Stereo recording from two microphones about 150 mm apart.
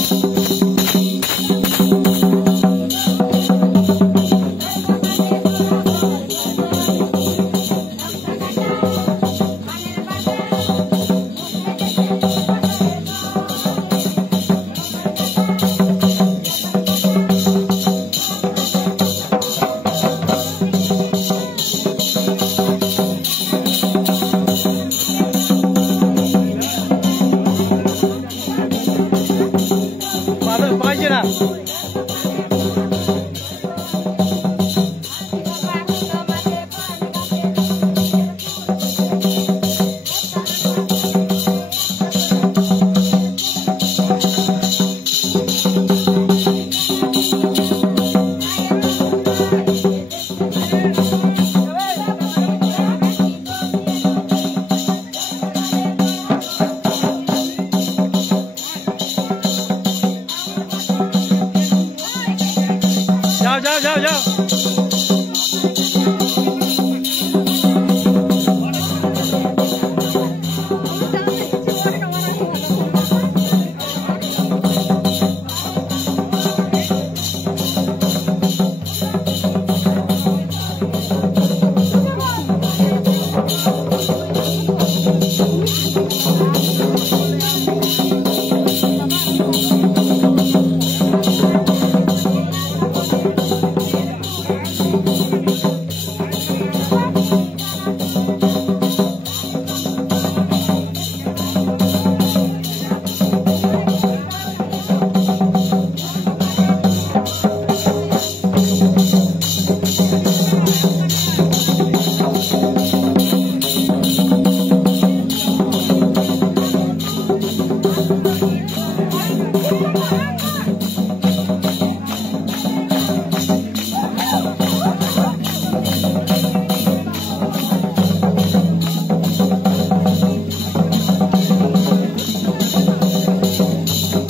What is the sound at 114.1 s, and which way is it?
Music, centre (ahead or behind).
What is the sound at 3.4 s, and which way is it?
Music, 30° left (ahead or behind).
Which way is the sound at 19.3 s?
30° right (ahead or behind).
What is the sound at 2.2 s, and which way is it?
Music, 10° right (ahead or behind).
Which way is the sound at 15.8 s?
5° right (ahead or behind).